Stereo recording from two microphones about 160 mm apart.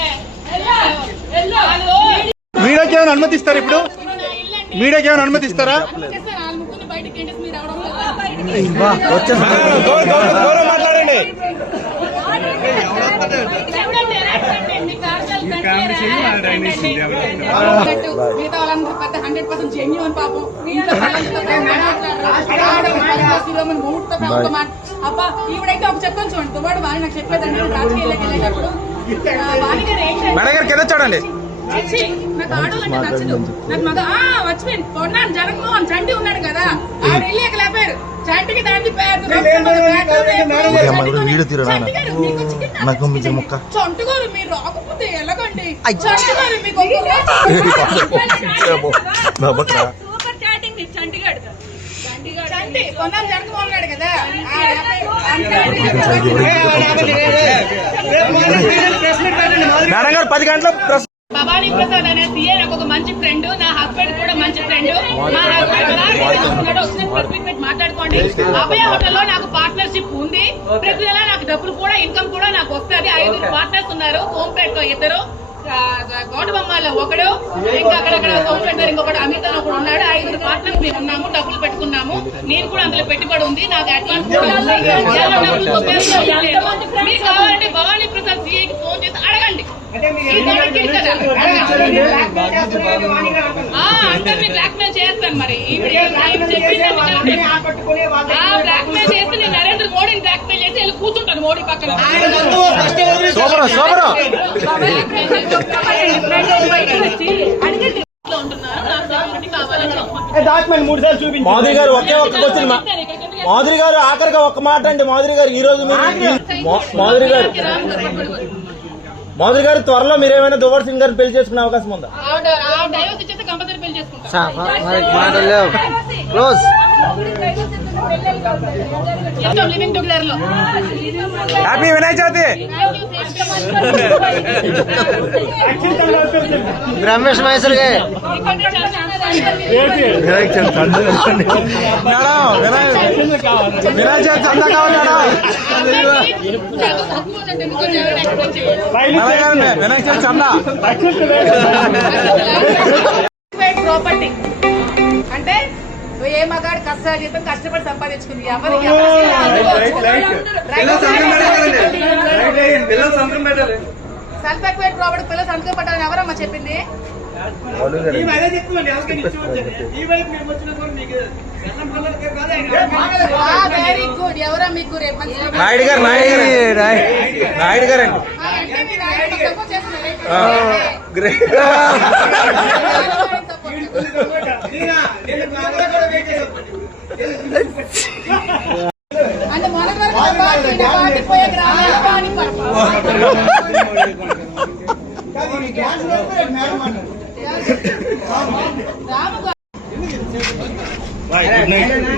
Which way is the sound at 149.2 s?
30° right (ahead or behind).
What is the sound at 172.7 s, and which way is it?
Speech, 85° left.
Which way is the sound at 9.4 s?
45° right (ahead or behind).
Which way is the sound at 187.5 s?
5° left (ahead or behind).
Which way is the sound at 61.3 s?
15° right (ahead or behind).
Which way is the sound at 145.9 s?
30° left (ahead or behind).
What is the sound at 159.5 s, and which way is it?
Speech, 65° left (ahead or behind).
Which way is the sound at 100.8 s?
15° right (ahead or behind).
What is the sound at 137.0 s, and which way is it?
Speech, centre (ahead or behind).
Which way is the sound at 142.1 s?
35° right (ahead or behind).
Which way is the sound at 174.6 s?
25° left (ahead or behind).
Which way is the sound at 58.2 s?
85° right.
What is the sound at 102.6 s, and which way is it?
A man's voice, 85° right.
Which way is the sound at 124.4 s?
15° right (ahead or behind).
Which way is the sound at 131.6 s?
15° right (ahead or behind).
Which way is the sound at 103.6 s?
25° right (ahead or behind).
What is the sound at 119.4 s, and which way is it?
A man's voice, 30° left (ahead or behind).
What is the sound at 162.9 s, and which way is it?
A man's voice, 75° right (ahead or behind).